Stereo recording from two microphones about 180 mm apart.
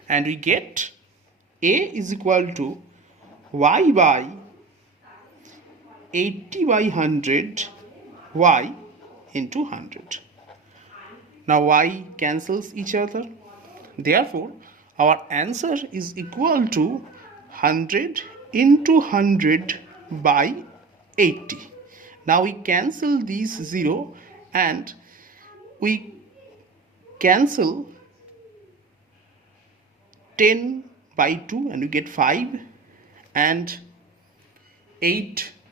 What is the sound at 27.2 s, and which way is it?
Speech, 50° right (ahead or behind).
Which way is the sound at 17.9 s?
50° right (ahead or behind).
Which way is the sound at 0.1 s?
40° right (ahead or behind).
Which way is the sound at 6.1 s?
45° right (ahead or behind).